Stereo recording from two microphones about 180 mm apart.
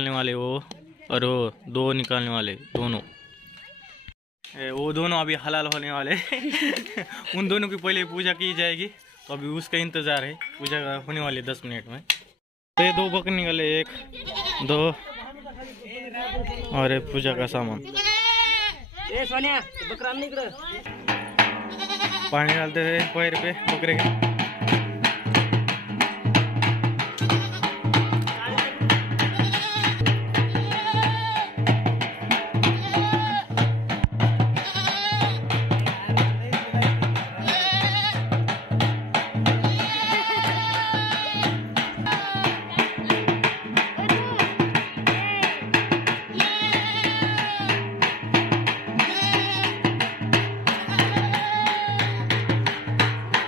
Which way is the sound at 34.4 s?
30° right (ahead or behind).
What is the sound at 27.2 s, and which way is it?
Music, 25° right (ahead or behind).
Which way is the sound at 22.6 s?
Centre (ahead or behind).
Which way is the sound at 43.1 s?
40° right (ahead or behind).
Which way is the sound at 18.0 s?
60° right (ahead or behind).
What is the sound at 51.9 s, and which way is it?
Music, 70° right (ahead or behind).